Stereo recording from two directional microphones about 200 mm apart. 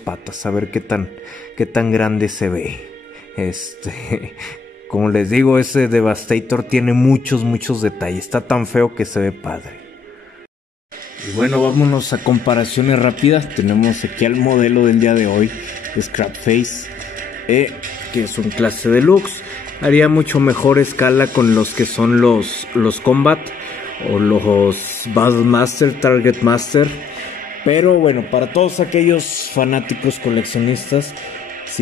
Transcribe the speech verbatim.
patas, a ver qué tan, qué tan grande se ve. Este, como les digo, ese Devastator tiene muchos, muchos detalles. Está tan feo que se ve padre. Y bueno, vámonos a comparaciones rápidas. Tenemos aquí al modelo del día de hoy, Scrapface, eh, que es un clase deluxe. Haría mucho mejor escala con los que son los, los Combat o los Battle Master, Target Master. Pero bueno, para todos aquellos fanáticos coleccionistas,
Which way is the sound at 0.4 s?
5° left (ahead or behind).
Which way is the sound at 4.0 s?
5° left (ahead or behind).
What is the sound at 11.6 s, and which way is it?
Speech, 10° left (ahead or behind).